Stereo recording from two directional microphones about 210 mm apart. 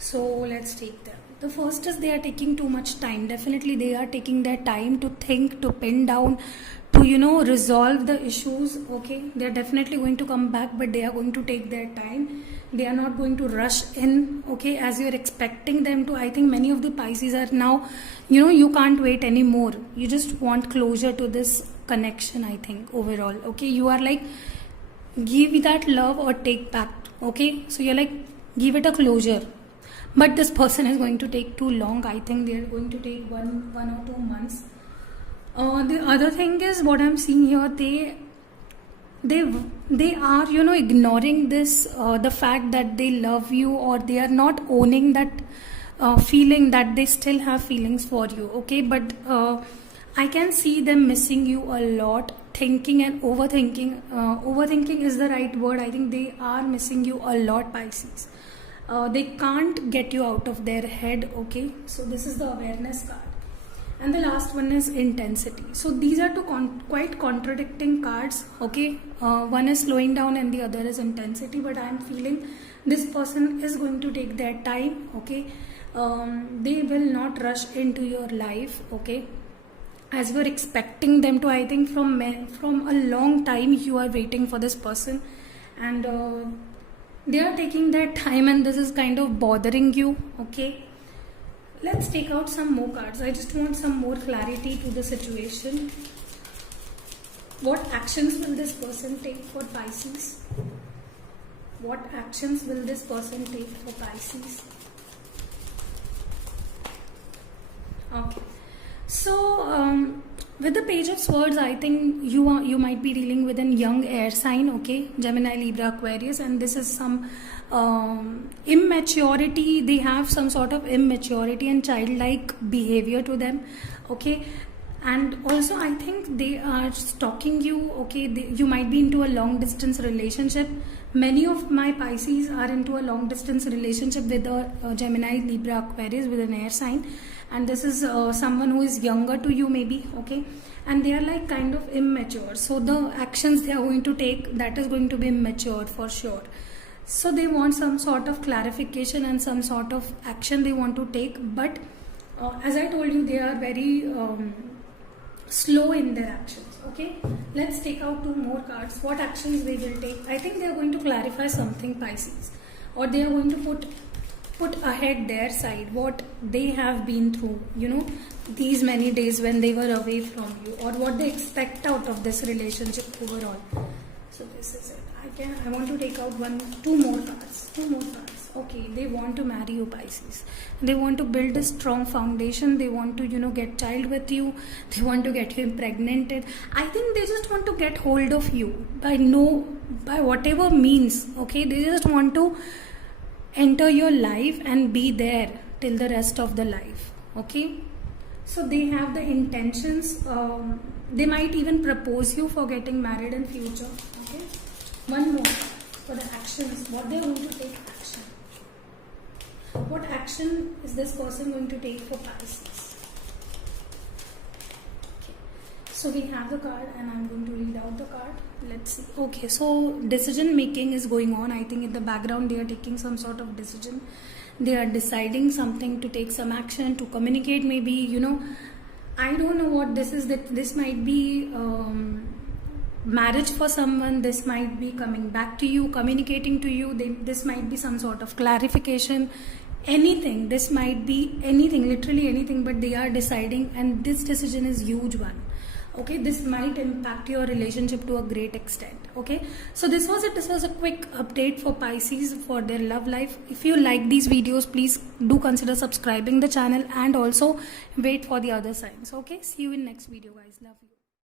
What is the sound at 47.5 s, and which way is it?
A woman's voice, 40° right (ahead or behind).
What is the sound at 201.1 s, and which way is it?
A woman's voice, 50° right (ahead or behind).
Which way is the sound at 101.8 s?
55° right (ahead or behind).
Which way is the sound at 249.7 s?
55° right (ahead or behind).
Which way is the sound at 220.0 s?
45° right (ahead or behind).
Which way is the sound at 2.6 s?
50° right (ahead or behind).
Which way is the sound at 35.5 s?
50° right (ahead or behind).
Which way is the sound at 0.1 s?
50° right (ahead or behind).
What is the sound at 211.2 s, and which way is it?
A woman's voice, 50° right (ahead or behind).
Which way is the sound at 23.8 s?
45° right (ahead or behind).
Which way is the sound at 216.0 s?
55° right (ahead or behind).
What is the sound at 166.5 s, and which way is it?
A woman's voice, 50° right (ahead or behind).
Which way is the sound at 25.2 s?
40° right (ahead or behind).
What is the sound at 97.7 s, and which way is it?
A woman's voice, 55° right (ahead or behind).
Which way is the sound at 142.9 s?
45° right (ahead or behind).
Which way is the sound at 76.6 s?
50° right (ahead or behind).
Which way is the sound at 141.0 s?
50° right (ahead or behind).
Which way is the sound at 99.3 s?
50° right (ahead or behind).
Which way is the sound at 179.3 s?
45° right (ahead or behind).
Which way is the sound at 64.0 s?
50° right (ahead or behind).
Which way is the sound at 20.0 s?
40° right (ahead or behind).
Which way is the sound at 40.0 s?
50° right (ahead or behind).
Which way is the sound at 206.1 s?
65° right (ahead or behind).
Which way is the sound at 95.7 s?
55° right (ahead or behind).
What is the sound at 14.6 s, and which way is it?
A woman's voice, 50° right (ahead or behind).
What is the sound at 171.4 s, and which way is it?
A woman's voice, 55° right (ahead or behind).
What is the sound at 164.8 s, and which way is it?
A woman's voice, 50° right (ahead or behind).